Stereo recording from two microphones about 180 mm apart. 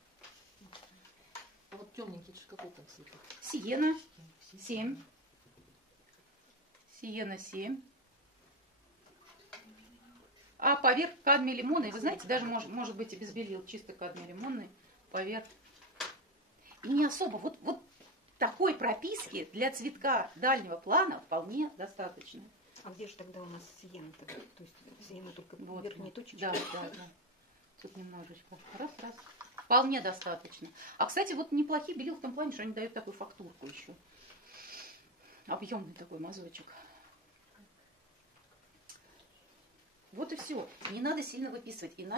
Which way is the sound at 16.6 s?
50° right (ahead or behind).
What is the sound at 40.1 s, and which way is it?
Speech, 50° right (ahead or behind).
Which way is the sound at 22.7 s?
35° left (ahead or behind).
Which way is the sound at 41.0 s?
60° right (ahead or behind).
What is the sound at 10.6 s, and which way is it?
Speech, 50° right (ahead or behind).